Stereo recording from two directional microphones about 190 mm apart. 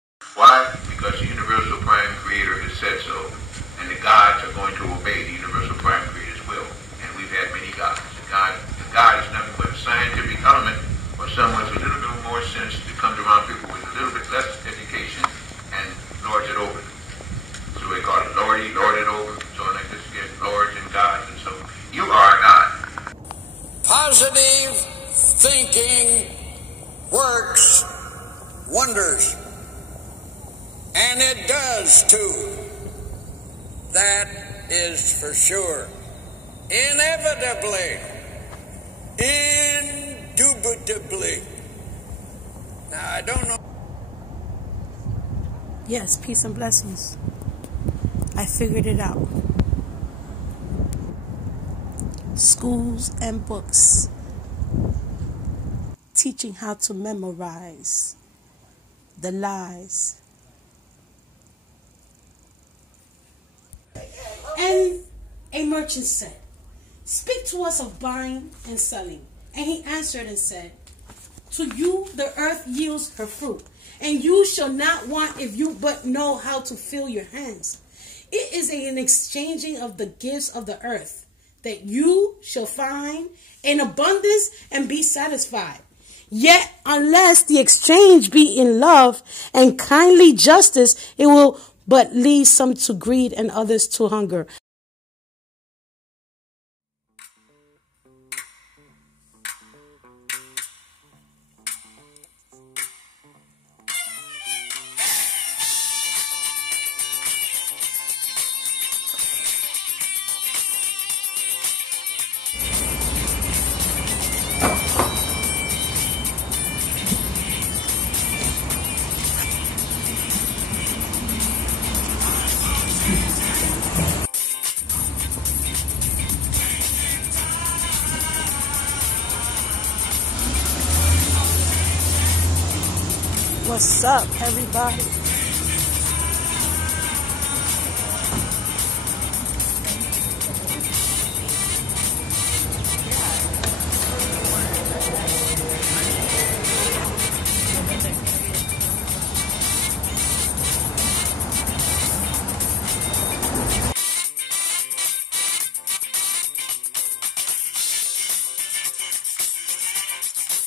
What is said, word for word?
Why? Because the Universal Prime Creator has said so, and the gods are going to obey the Universal Prime Creator's will. And we've had many gods. The God, the God is nothing but a scientific element, or someone with a little bit more sense that comes around people with a little bit less education and lords it over them. So we call it lordy, lord it over, so like this again, lords and gods, and so you are a God. Positive thinking works wonders. And it does too. That is for sure. Inevitably. Indubitably. Now, I don't know. Yes, peace and blessings. I figured it out. Schools and books teaching how to memorize the lies. And a merchant said, "Speak to us of buying and selling." And he answered and said, "To you the earth yields her fruit, and you shall not want if you but know how to fill your hands. It is an exchanging of the gifts of the earth, that you shall find in abundance and be satisfied. Yet unless the exchange be in love and kindly justice, it will but lead some to greed and others to hunger." What's up, everybody?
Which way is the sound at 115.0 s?
Centre (ahead or behind).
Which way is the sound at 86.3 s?
30° left (ahead or behind).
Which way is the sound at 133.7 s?
10° right (ahead or behind).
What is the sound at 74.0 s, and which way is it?
A woman's voice, 50° left (ahead or behind).